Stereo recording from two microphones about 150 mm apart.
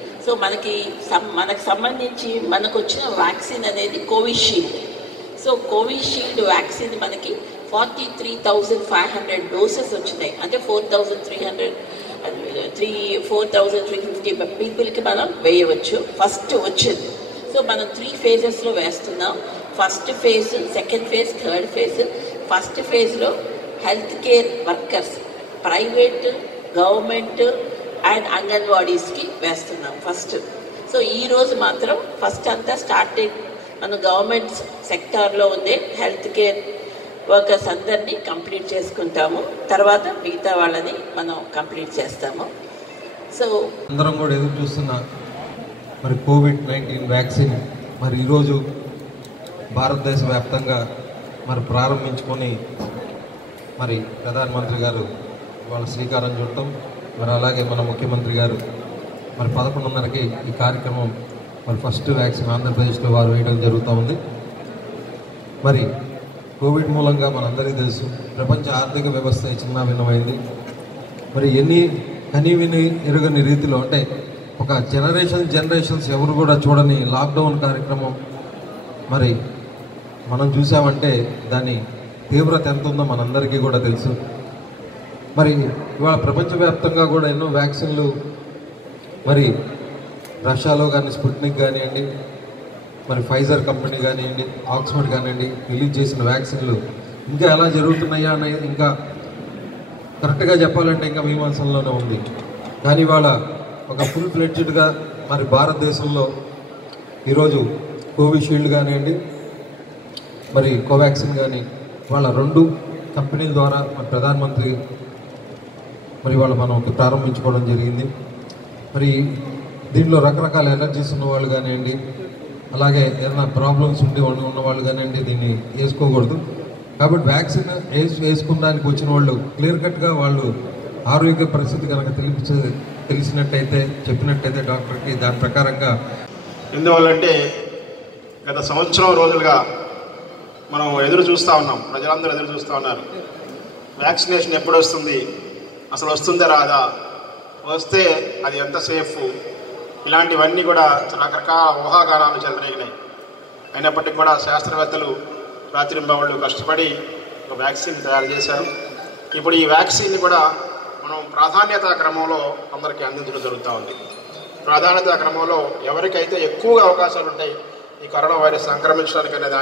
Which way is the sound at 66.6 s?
15° left (ahead or behind).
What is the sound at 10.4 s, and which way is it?
A woman's voice, 45° left (ahead or behind).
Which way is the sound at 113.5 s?
15° left (ahead or behind).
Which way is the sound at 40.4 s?
45° left (ahead or behind).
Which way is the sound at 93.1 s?
25° left (ahead or behind).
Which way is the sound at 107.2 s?
20° left (ahead or behind).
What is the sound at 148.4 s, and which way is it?
A man's voice, 25° left (ahead or behind).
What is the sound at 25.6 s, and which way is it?
A woman's voice, 45° left (ahead or behind).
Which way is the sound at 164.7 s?
30° left (ahead or behind).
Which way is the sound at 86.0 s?
30° left (ahead or behind).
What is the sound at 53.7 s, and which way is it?
A man's voice, 25° left (ahead or behind).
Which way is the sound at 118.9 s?
30° left (ahead or behind).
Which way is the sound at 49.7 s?
20° left (ahead or behind).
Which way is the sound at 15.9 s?
35° left (ahead or behind).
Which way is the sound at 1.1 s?
40° left (ahead or behind).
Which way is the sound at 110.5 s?
35° left (ahead or behind).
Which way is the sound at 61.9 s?
20° left (ahead or behind).